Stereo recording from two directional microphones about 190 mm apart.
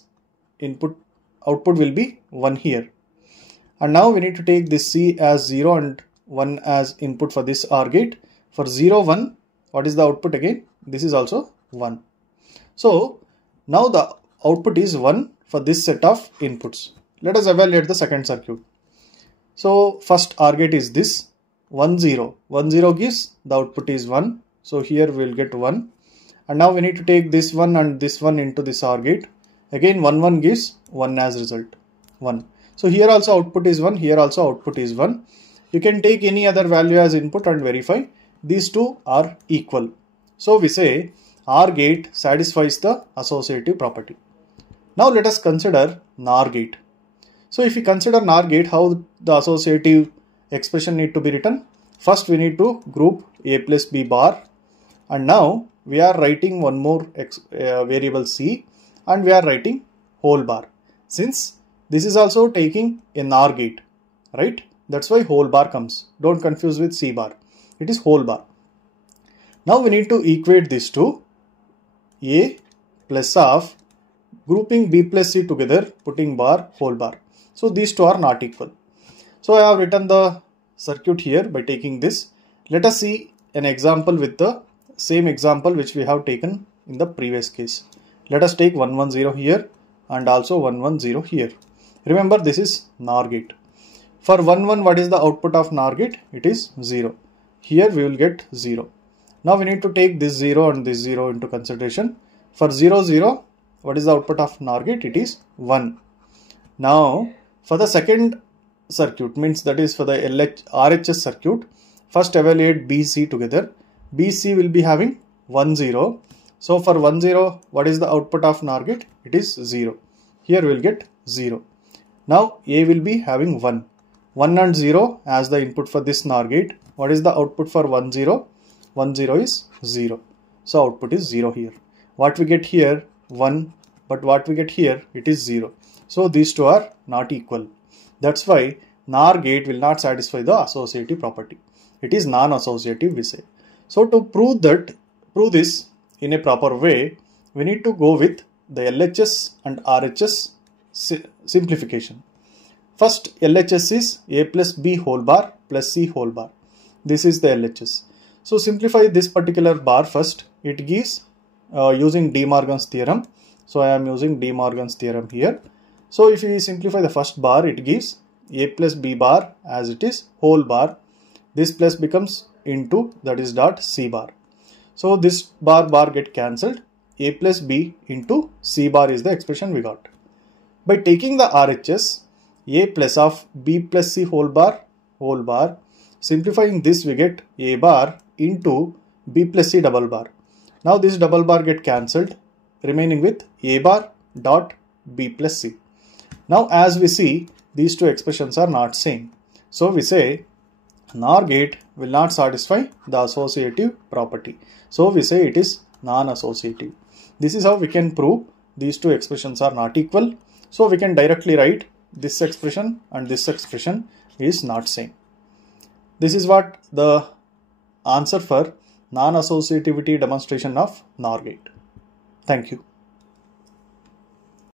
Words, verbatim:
input output will be one here. And now we need to take this C as zero and one as input for this OR gate. For zero, one, what is the output again? This is also one. So now the output is one for this set of inputs. Let us evaluate the second circuit. So first OR gate is this one zero. one zero gives the output is one. So here we will get one. And now we need to take this one and this one into this OR gate. Again one one gives one as result. one. So here also output is one. Here also output is one. You can take any other value as input and verify. These two are equal. So we say OR gate satisfies the associative property. Now let us consider NOR gate. So if we consider NOR gate, how the associative expression need to be written? First we need to group A plus B bar, and now we are writing one more ex uh, variable C, and we are writing whole bar. Since this is also taking a NOR gate, right? That's why whole bar comes. Don't confuse with C bar. It is whole bar. Now we need to equate this to A plus of grouping B plus C together, putting bar, whole bar. So these two are not equal. So I have written the circuit here by taking this. Let us see an example with the same example which we have taken in the previous case. Let us take one one zero here and also one one zero here. Remember, this is NOR gate. For one one, what is the output of NOR gate? It is zero. Here we will get zero. Now we need to take this zero and this zero into consideration. For zero zero, what is the output of NOR gate? It is one. Now for the second circuit, means that is for the L H R H S circuit, first evaluate B C together. B C will be having one zero. So for one zero, what is the output of NOR gate? It is zero. Here we will get zero. Now A will be having one. one and zero as the input for this NOR gate. What is the output for one zero? one zero is zero. So output is zero here. What we get here? one. But what we get here? It is zero. So these two are not equal. That's why NOR gate will not satisfy the associative property. It is non-associative, we say. So to prove that, prove this in a proper way, we need to go with the L H S and R H S si simplification. First, L H S is A plus B whole bar plus C whole bar. This is the L H S. So simplify this particular bar first. It gives uh, using De Morgan's theorem. So I am using De Morgan's theorem here. So if we simplify the first bar, it gives A plus B bar as it is whole bar. This plus becomes into, that is dot C bar. So this bar bar get cancelled. A plus B into C bar is the expression we got. By taking the R H S, A plus of B plus C whole bar whole bar. Simplifying this, we get A bar into B plus C double bar. Now this double bar get cancelled, remaining with A bar dot B plus C. Now as we see, these two expressions are not same. So we say NOR gate will not satisfy the associative property. So we say it is non-associative. This is how we can prove these two expressions are not equal. So we can directly write this expression and this expression is not same. This is what the answer for non-associativity demonstration of NOR gate. Thank you.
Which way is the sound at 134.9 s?
20° right (ahead or behind).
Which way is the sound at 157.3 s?
20° right (ahead or behind).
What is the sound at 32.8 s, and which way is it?
Speech, 30° right (ahead or behind).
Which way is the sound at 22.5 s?
20° right (ahead or behind).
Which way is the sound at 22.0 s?
25° right (ahead or behind).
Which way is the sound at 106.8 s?
20° right (ahead or behind).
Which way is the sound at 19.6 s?
25° right (ahead or behind).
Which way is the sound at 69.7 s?
25° right (ahead or behind).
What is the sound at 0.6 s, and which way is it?
Speech, 25° right (ahead or behind).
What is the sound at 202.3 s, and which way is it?
Speech, 20° right (ahead or behind).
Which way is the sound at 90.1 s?
20° right (ahead or behind).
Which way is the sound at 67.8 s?
20° right (ahead or behind).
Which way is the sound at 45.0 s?
20° right (ahead or behind).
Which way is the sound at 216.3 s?
30° right (ahead or behind).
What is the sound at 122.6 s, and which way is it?
Speech, 20° right (ahead or behind).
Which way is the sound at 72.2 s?
20° right (ahead or behind).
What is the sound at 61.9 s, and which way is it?
Speech, 20° right (ahead or behind).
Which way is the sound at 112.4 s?
20° right (ahead or behind).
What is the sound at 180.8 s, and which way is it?
Speech, 20° right (ahead or behind).